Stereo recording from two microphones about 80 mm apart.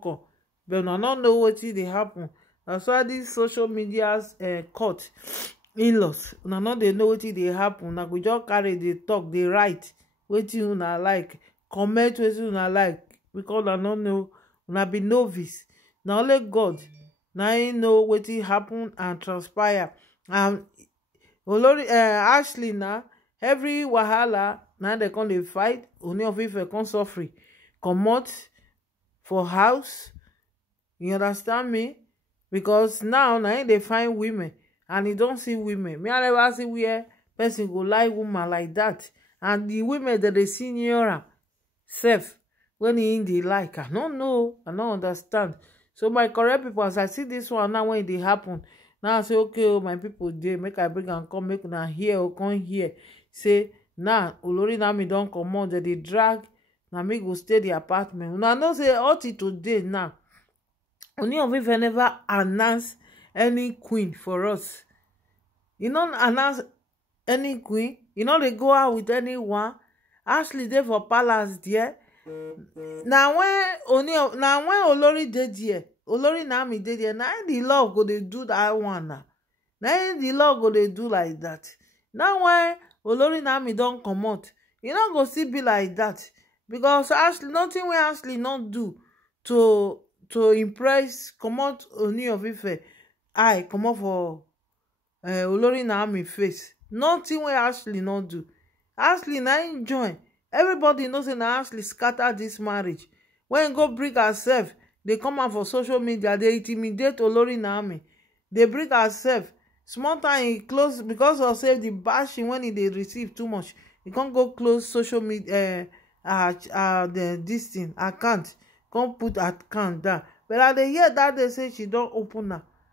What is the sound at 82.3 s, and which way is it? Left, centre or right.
A woman's voice, left.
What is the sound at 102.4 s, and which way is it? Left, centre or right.
Speech, left.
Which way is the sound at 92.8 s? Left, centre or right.
Left.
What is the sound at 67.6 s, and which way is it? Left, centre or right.
A man's voice, left.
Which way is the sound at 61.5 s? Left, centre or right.
Left.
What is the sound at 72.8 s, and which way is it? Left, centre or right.
A man's voice, left.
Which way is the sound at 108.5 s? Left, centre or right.
Left.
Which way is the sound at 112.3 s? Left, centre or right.
Left.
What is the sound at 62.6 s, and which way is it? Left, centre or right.
Speech, left.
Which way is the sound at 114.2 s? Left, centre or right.
Left.